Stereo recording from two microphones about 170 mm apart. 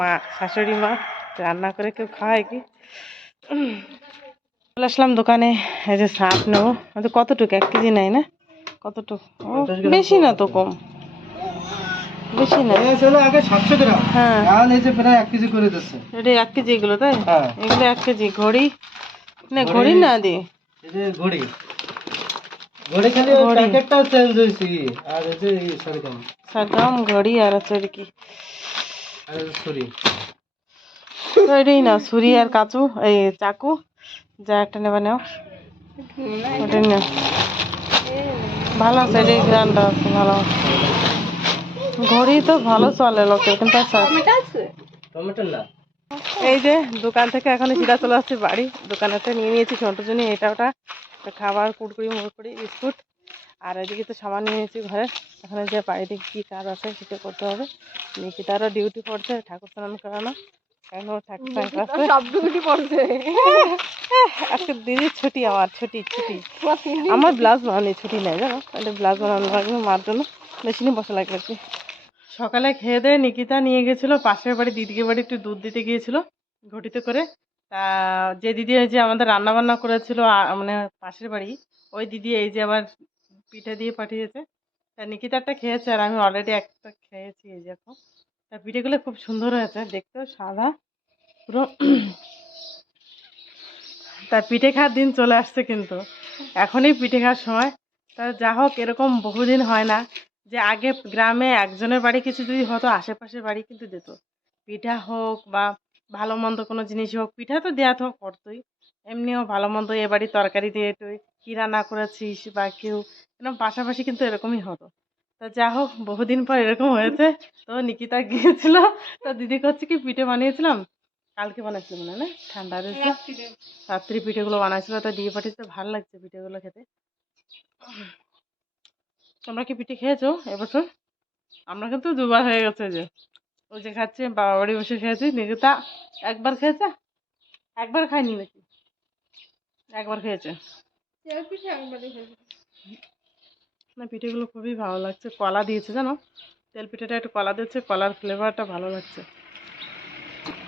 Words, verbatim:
মা শাশুড়ি মা রান্না করে কেউ খাওয়ায় কি। চলে আসলাম দোকানে, এই যে সাপ নেবো। কতটুকু এক কেজি নেই না? কতটুকু? বেশি না তো, কম বেশি না। হ্যাঁ এক কেজি করে দিচ্ছে। এটা এক কেজি এগুলো, তাই? এগুলো এক কেজি। ঘড়ি না, ঘড়ি না দি ঘড়ি ঘড়ি খালি প্যাকেটটা চেঞ্জ হইছে। আর এই যে সরগম সরগম ঘড়ি আর আছে কি আর ছুরি। তো এটাই না, ছুরি আর কাচু, এই চাকু যা একটা নেবা নাও। ওটাই না, ভালো আছে। এটাই গ্রান্ডটা আছে, ভালো আছে। ঘড়ি তো ভালো চলে লোকের, কিন্তু টমেটো না। এই যে দোকান থেকে এখন সিধা চলে আসছে বাড়ি। দোকানেতে নিয়ে নিয়েছি সন্টুর জন্য এটা ওটা খাবার, কুড়কুড়ি মুড়কুড়ি বিস্কুট। আর এদিকে তো সামান নিয়ে নিয়েছি ঘরে। এখানে যে বাড়িতে কী কাজ আছে সেটা করতে হবে। নিকিতারও ডিউটি পড়ছে ঠাকুর স্নান করানো। আজকে দিদির ছুটি, আমার ছুটি ছুটি আমার ব্লাউজ বানানি ছুটি নেই, জানো? এটা ব্লাউজ বানানো লাগবে মার জন্য, বেশি নিয়ে বসা লাগবে আর কি। সকালে খেয়ে দিয়ে নিকিতা নিয়ে গেছিলো পাশের বাড়ি দিদিকে বাড়ি, একটু দুধ দিতে গিয়েছিল ঘটিতে করে। তা যে দিদি এই যে আমাদের রান্না বান্না করেছিল মানে পাশের বাড়ি, ওই দিদি এই যে আবার পিঠে দিয়ে পাঠিয়েছে। তা নিকিতারটা খেয়েছে আর আমি অলরেডি একটা খেয়েছি এই যে এখন। তা পিঠেগুলো খুব সুন্দর হয়েছে, দেখতেও সাদা পুরো। তা পিঠে খাওয়ার দিন চলে আসছে, কিন্তু এখনই পিঠে খাওয়ার সময়। তা যা হোক, এরকম বহুদিন হয় না যে আগে গ্রামে একজনের বাড়ি কিছু যদি হতো আশেপাশের বাড়ি কিন্তু দিত। পিঠা হোক বা ভালো মন্দ কোনো জিনিস হোক, পিঠা তো দেওয়া তো করতোই, এমনিও ভালো মন্দ এ বাড়ি তরকারি দিয়ে তুই কী রান্না করেছিস বা কেউ এরকম পাশাপাশি কিন্তু এরকমই হতো। তা যা হোক, বহুদিন পর এরকম হয়েছে। তো নিকিতা গিয়েছিল, তা দিদি করছে কি পিঠে বানিয়েছিলাম, কালকে বানাইছিল মনে না, ঠান্ডা রয়েছে রাত্রি পিঠেগুলো বানাইছিল। তা দিয়ে পাঠিয়েছে, ভালো লাগছে পিঠেগুলো খেতে। তোমরা কি পিঠে খেয়েছো এবছর? আমরা কিন্তু দুবার হয়ে গেছে, যে ওই যে খাচ্ছি বাবা বাড়ি বসে খেয়েছি। নিকিতা একবার খেয়েছে, একবার খাইনি নাকি? একবার খেয়েছে না। পিঠেগুলো খুবই ভালো লাগছে, কলা দিয়েছে জানো, তেল পিঠেটা একটু কলা দিয়েছে, কলার ফ্লেভারটা ভালো লাগছে।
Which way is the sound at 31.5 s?
5° right (ahead or behind).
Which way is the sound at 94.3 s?
10° left (ahead or behind).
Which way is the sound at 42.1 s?
10° right (ahead or behind).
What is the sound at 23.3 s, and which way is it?
Speech, centre (ahead or behind).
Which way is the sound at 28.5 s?
5° right (ahead or behind).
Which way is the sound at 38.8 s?
5° right (ahead or behind).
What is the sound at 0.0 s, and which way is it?
Speech, centre (ahead or behind).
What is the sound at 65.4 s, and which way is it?
Speech, 5° right (ahead or behind).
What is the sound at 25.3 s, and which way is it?
Speech, 10° left (ahead or behind).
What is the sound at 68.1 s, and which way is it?
Speech, 5° right (ahead or behind).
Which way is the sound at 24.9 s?
10° right (ahead or behind).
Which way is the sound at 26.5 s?
5° right (ahead or behind).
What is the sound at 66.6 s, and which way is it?
Speech, 10° right (ahead or behind).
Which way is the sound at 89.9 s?
20° left (ahead or behind).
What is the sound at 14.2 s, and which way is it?
Speech, 5° left (ahead or behind).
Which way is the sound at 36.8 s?
10° right (ahead or behind).